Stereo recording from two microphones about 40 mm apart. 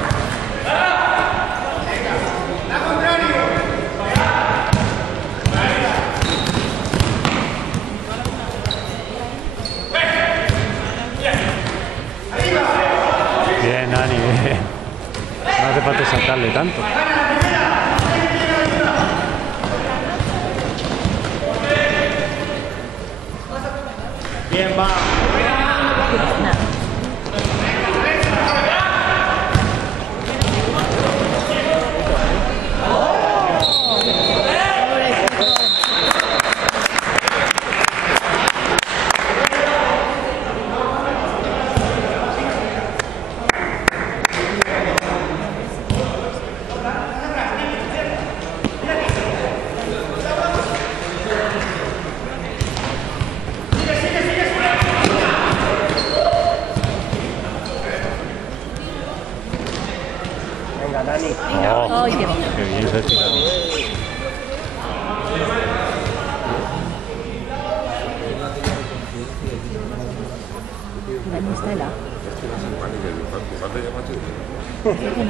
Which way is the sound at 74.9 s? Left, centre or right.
Left.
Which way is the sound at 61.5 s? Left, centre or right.
Left.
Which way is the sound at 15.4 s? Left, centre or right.
Centre.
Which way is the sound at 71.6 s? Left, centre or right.
Centre.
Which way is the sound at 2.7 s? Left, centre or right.
Centre.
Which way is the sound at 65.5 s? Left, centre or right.
Centre.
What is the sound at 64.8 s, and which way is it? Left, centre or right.
Basketball bounce, centre.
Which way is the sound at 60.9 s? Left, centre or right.
Left.